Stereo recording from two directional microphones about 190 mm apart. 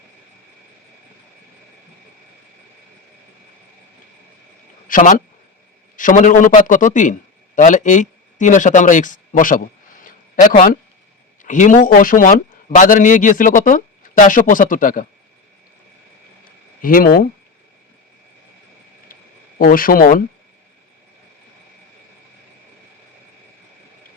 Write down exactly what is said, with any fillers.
সমান সমানের অনুপাত কত তিন, তাহলে এই তিনের সাথে আমরা এক্স বসাবো। এখন হিমু ও সুমন বাজারে নিয়ে গিয়েছিল কত চারশো পঁচাত্তর টাকা। হিমু ও সুমন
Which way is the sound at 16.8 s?
50° left (ahead or behind).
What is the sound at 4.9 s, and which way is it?
A man's voice, 45° left (ahead or behind).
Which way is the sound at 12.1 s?
45° left (ahead or behind).